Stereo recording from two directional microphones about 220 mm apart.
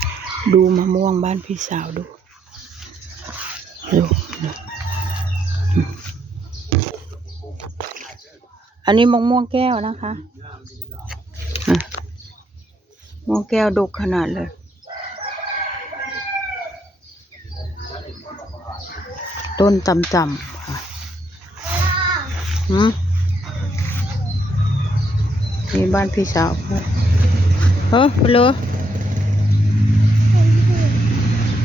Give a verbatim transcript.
ดูมะม่วงบ้านพี่สาวดูดูอันนี้มะม่วงแก้วนะคะมะม่วงแก้วดกขนาดเลยต้นต่ำๆค่ะหืมนี่บ้านพี่สาวเฮ้ยไปเลย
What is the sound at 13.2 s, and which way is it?
Speech, centre (ahead or behind).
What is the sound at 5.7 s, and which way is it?
Speech, 35° right (ahead or behind).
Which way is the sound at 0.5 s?
45° right (ahead or behind).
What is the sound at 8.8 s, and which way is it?
Speech, 20° right (ahead or behind).